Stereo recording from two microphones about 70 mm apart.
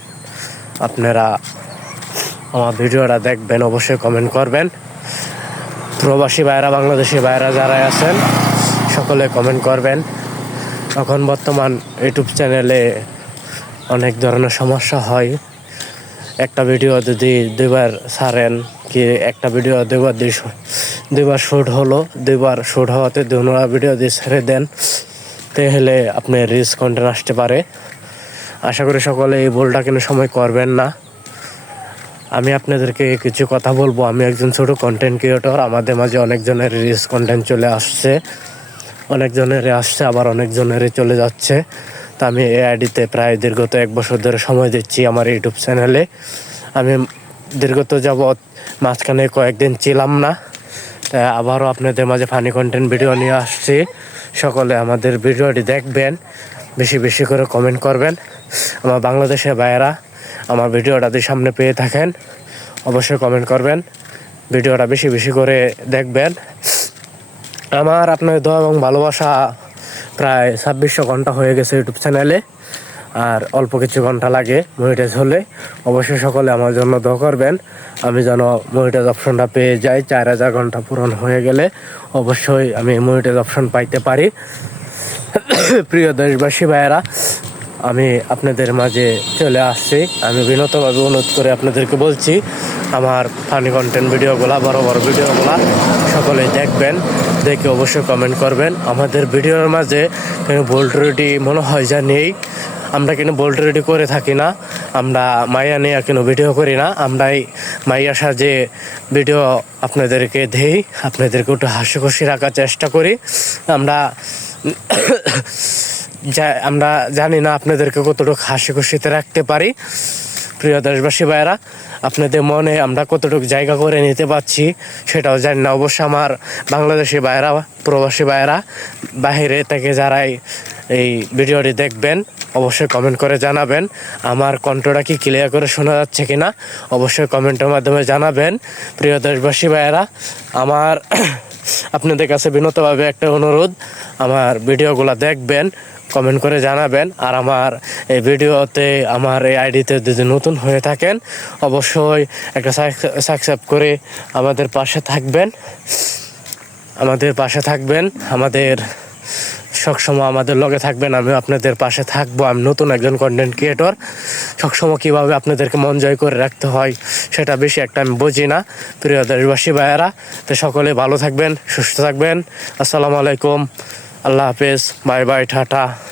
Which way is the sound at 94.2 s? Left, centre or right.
Right.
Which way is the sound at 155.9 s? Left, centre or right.
Right.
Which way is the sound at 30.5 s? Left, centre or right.
Right.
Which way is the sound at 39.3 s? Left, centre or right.
Right.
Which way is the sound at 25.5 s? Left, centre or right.
Right.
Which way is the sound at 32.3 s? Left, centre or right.
Right.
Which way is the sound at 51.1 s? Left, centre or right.
Centre.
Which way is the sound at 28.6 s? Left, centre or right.
Right.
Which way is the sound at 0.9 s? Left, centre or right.
Right.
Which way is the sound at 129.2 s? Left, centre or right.
Right.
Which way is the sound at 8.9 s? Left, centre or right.
Right.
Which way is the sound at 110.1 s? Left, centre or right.
Right.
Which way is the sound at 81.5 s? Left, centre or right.
Centre.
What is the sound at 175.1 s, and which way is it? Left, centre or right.
Speech, centre.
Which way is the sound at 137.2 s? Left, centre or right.
Right.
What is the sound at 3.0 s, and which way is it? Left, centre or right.
Speech, right.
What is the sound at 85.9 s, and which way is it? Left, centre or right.
Speech, centre.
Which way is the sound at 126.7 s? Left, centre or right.
Right.